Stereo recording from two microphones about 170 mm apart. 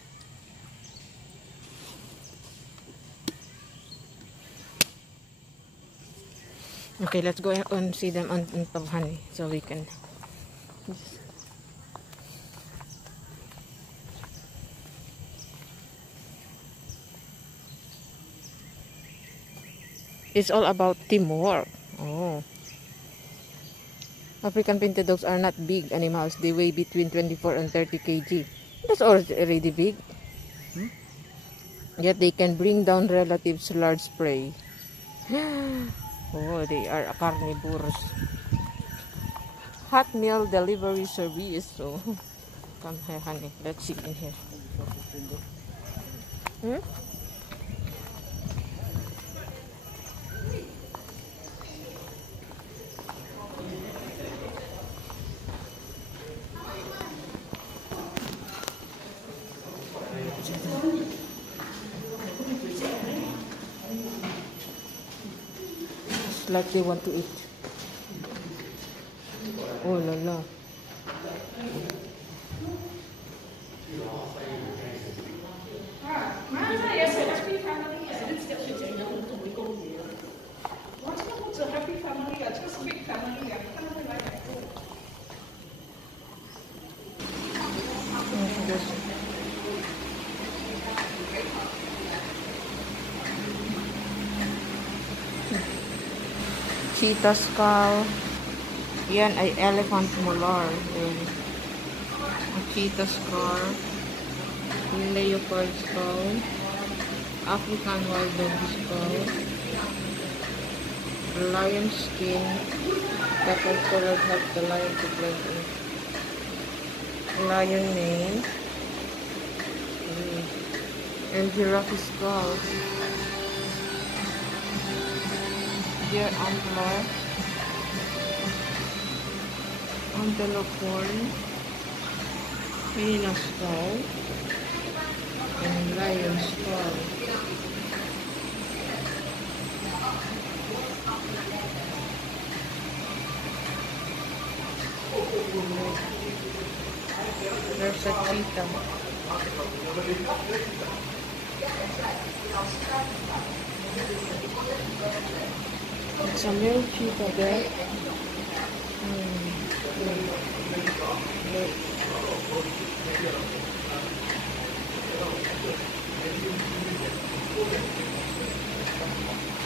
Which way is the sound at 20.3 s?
5° left (ahead or behind).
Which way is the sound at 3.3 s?
40° right (ahead or behind).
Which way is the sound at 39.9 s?
15° left (ahead or behind).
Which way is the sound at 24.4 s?
20° left (ahead or behind).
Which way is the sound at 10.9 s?
Centre (ahead or behind).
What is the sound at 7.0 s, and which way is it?
Speech, 5° left (ahead or behind).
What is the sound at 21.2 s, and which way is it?
Speech, 5° left (ahead or behind).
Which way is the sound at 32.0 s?
25° left (ahead or behind).